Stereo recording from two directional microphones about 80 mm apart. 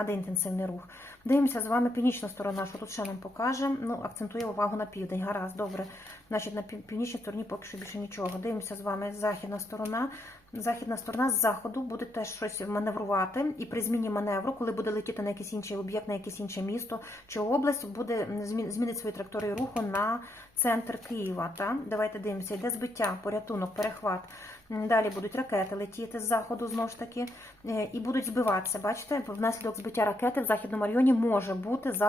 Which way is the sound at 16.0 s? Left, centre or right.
Left.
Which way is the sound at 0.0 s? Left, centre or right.
Left.